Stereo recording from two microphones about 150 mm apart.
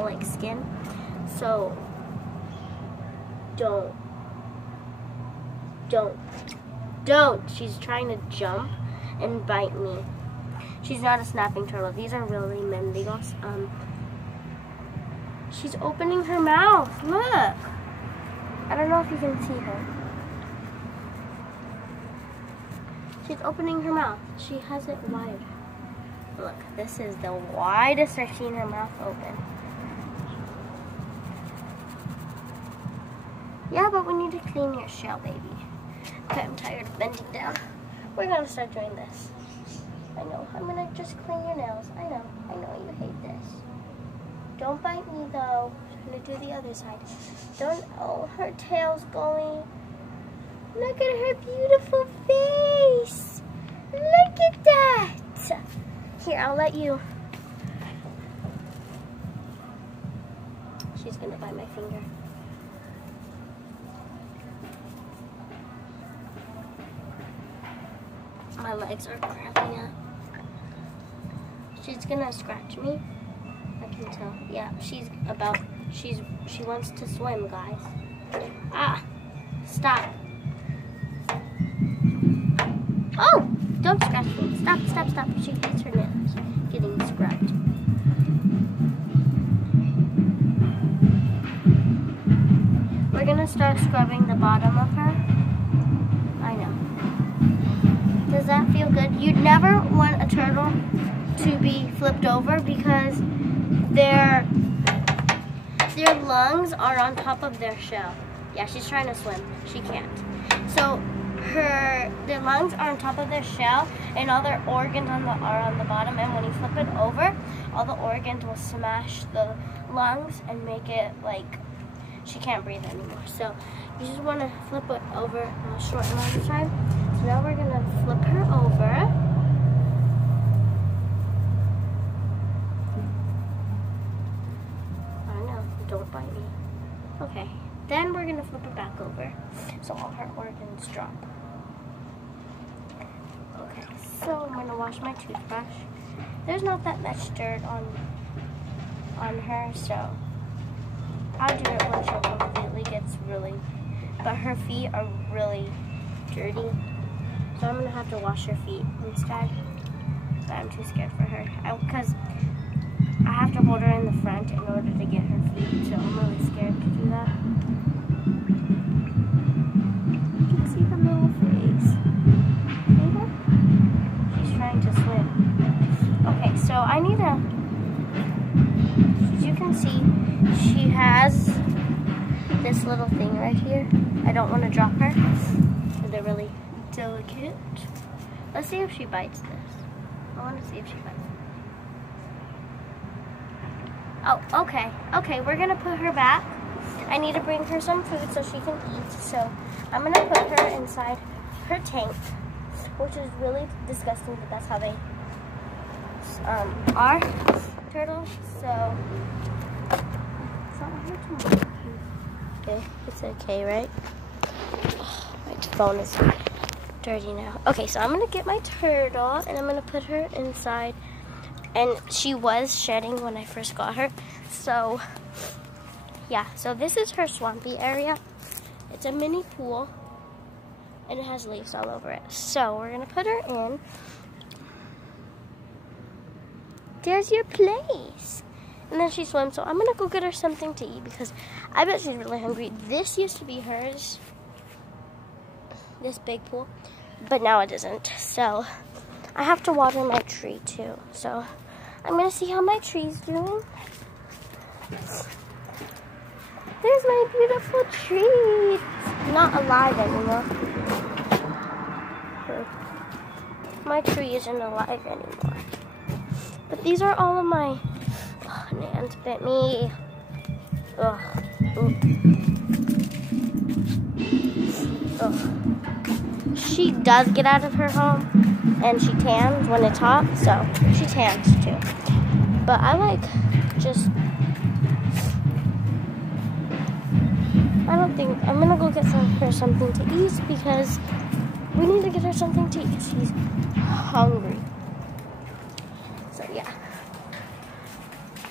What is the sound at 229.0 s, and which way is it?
Speech, 40° left (ahead or behind).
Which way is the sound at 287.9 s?
20° right (ahead or behind).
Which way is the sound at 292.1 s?
5° right (ahead or behind).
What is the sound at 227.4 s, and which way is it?
A woman's voice, 20° left (ahead or behind).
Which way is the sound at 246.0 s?
30° left (ahead or behind).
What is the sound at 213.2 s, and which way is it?
A woman's voice, 5° left (ahead or behind).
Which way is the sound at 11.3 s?
15° right (ahead or behind).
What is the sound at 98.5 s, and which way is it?
A woman's voice, 5° right (ahead or behind).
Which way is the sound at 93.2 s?
5° right (ahead or behind).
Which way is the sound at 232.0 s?
Centre (ahead or behind).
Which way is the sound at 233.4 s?
20° left (ahead or behind).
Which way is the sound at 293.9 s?
15° right (ahead or behind).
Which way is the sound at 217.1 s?
Centre (ahead or behind).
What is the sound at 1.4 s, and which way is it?
Speech, 10° right (ahead or behind).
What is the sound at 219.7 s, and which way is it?
Speech, 15° right (ahead or behind).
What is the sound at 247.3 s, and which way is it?
Speech, 15° right (ahead or behind).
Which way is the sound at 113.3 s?
10° left (ahead or behind).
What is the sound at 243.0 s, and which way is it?
Speech, 40° left (ahead or behind).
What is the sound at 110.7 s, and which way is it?
A woman's voice, centre (ahead or behind).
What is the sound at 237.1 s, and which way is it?
Speech, 10° right (ahead or behind).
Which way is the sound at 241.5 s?
15° right (ahead or behind).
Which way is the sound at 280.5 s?
10° right (ahead or behind).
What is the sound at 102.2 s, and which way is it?
A woman's voice, centre (ahead or behind).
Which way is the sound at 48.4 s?
15° left (ahead or behind).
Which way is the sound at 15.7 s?
5° right (ahead or behind).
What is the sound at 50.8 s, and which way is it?
Speech, 10° left (ahead or behind).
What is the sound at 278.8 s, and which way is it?
Speech, 10° left (ahead or behind).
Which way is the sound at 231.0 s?
40° left (ahead or behind).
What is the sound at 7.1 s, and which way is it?
Speech, 10° right (ahead or behind).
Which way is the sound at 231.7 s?
20° left (ahead or behind).